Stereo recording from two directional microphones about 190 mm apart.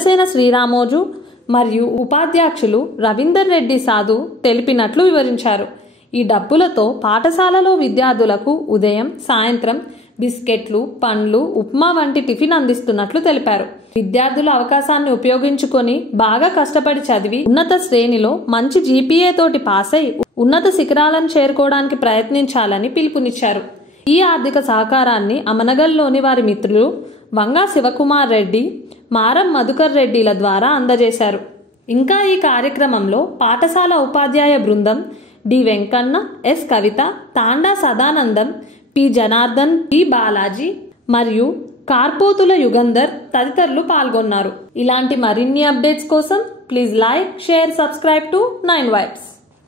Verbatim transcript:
సేన శ్రీరామోజు మరియు ఉపాధ్యక్షులు రవీందర్ రెడ్డి సాధు తెలిపినట్లు వివరించారు. ఈ డబ్బులతో పాఠశాలలో విద్యార్థులకు ఉదయం సాయంత్రం బిస్కెట్లు, పండ్లు, ఉప్మా వంటి టిఫిన్ అందిస్తున్నట్లు తెలిపారు. విద్యార్థుల అవకాశాన్ని ఉపయోగించుకొని బాగా కష్టపడి చదివి ఉన్నత శ్రేణిలో మంచి జీపీఏ తోటి పాస్ అయి ఉన్నత శిఖరాలను చేరుకోవడానికి ప్రయత్నించాలని పిలుపునిచ్చారు. ఈ ఆర్థిక సహకారాన్ని అమనగల్లోని వారి మిత్రులు వంగా శివకుమార్ రెడ్డి, మారం మధుకర్ రెడ్డిల ద్వారా అందజేశారు. ఇంకా ఈ కార్యక్రమంలో పాఠశాల ఉపాధ్యాయ బృందం డి వెంకన్న, ఎస్ కవిత, తాండా సదానందం, పి జనార్దన్, పి బాలాజీ మరియు కార్పోతుల యుగంధర్ తదితరులు పాల్గొన్నారు. ఇలాంటి మరిన్ని అప్డేట్స్ కోసం please like, share, subscribe to nine vibes.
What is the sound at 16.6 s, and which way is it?
A woman's voice, 35° left (ahead or behind).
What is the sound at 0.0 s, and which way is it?
A woman's voice, 25° left (ahead or behind).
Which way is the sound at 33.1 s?
40° left (ahead or behind).